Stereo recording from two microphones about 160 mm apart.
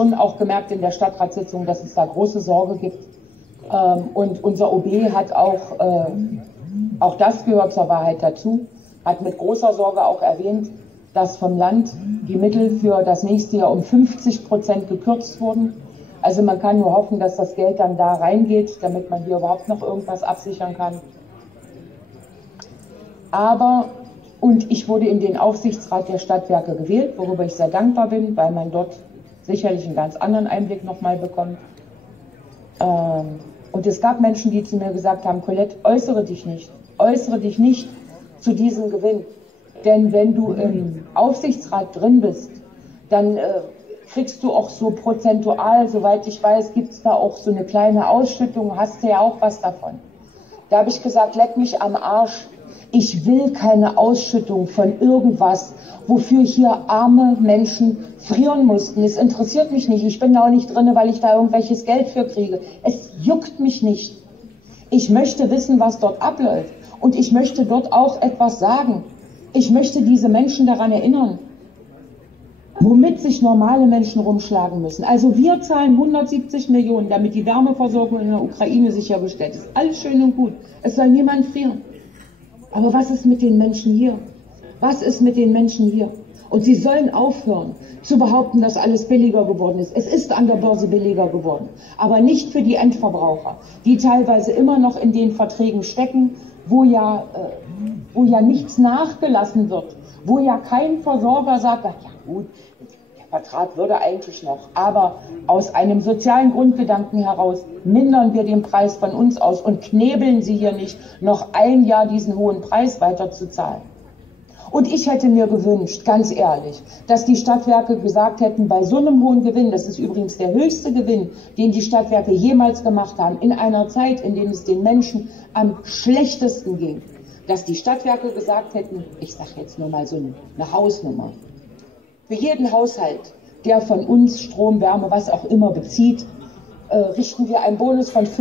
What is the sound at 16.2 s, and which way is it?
A woman's voice, 10° right (ahead or behind).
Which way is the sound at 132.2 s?
60° left (ahead or behind).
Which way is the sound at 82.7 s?
60° right (ahead or behind).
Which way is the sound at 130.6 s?
70° left (ahead or behind).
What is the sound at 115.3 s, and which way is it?
A woman's voice, 20° left (ahead or behind).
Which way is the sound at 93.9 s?
45° right (ahead or behind).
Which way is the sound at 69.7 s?
30° right (ahead or behind).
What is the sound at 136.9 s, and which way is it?
Speech, 40° left (ahead or behind).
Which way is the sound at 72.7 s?
35° right (ahead or behind).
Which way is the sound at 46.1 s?
10° right (ahead or behind).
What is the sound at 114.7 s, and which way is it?
A woman's voice, 15° left (ahead or behind).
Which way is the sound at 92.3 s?
50° right (ahead or behind).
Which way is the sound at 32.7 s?
10° right (ahead or behind).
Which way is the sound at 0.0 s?
10° right (ahead or behind).